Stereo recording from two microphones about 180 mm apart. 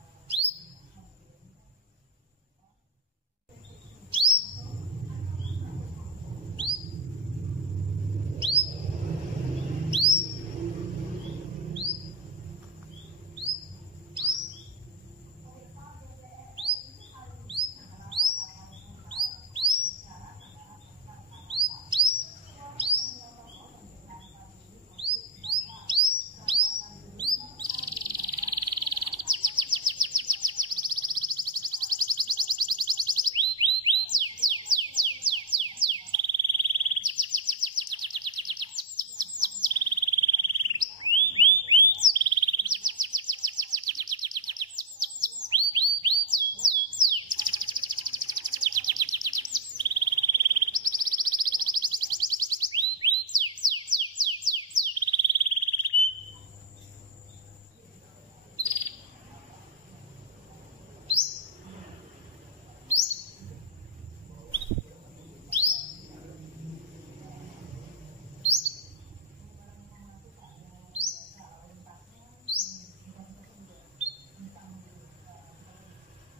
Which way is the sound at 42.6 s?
25° right (ahead or behind).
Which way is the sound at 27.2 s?
20° right (ahead or behind).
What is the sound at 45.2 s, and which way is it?
Bird, 20° right (ahead or behind).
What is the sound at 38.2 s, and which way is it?
Chirp, 25° right (ahead or behind).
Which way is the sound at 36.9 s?
25° right (ahead or behind).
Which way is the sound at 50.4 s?
20° right (ahead or behind).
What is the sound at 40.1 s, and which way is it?
Frog, 20° right (ahead or behind).